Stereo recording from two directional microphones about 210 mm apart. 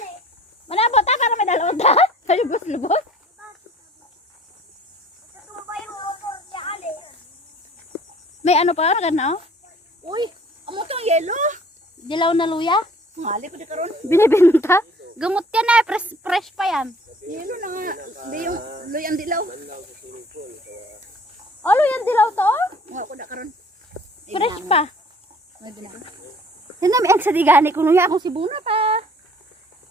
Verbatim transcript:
Manabot para may dalawang da. Kalubos-lubos. May ano pa ganaw? Uy, amo tong yelo. Dilaw na luya. Ngali pa di karon. Binebenta. Gamot yan eh, fresh, fresh pa yan. Yelo na nga. Di yung luyang dilaw. Oh, luyang dilaw to? Nga ko na karon. Fresh pa. Hindi na may ang sadigani ko nung akong sibuna pa.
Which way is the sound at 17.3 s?
40° right (ahead or behind).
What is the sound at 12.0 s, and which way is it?
Speech, 25° left (ahead or behind).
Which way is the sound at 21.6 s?
10° left (ahead or behind).